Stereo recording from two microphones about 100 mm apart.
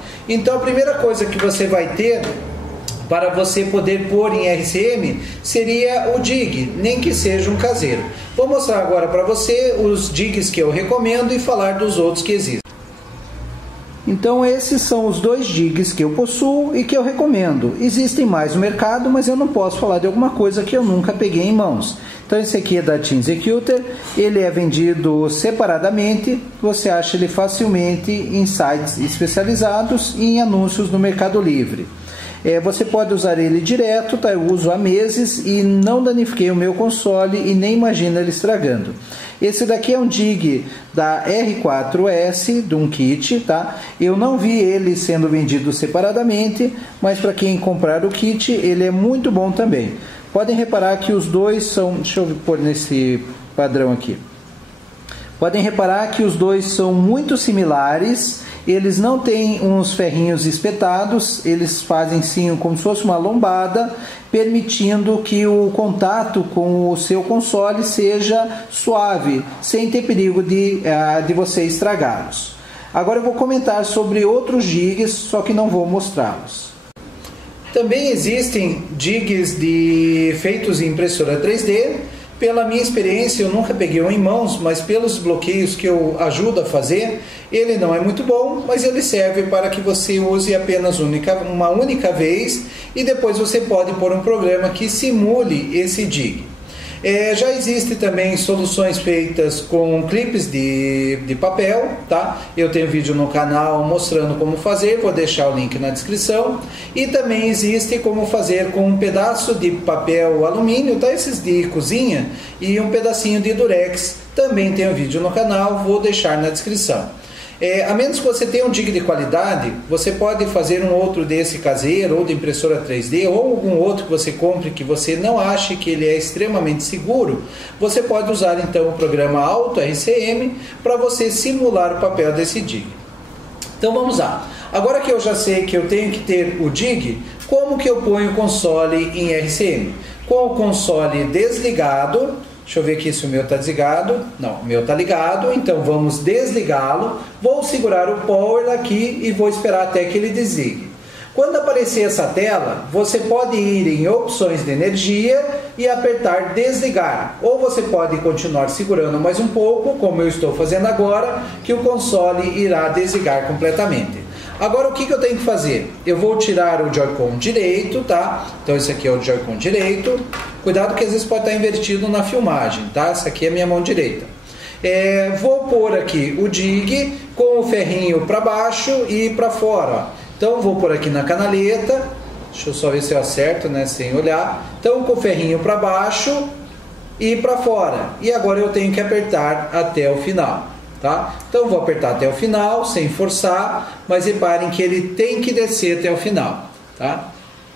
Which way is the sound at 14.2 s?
10° left (ahead or behind).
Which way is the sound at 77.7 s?
Centre (ahead or behind).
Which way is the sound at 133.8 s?
Centre (ahead or behind).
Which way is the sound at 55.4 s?
15° left (ahead or behind).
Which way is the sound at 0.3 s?
5° right (ahead or behind).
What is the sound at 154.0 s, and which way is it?
A man's voice, centre (ahead or behind).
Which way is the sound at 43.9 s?
10° left (ahead or behind).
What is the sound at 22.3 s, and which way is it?
Speech, 15° left (ahead or behind).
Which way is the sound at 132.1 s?
Centre (ahead or behind).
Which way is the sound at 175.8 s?
Centre (ahead or behind).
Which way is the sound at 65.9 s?
15° left (ahead or behind).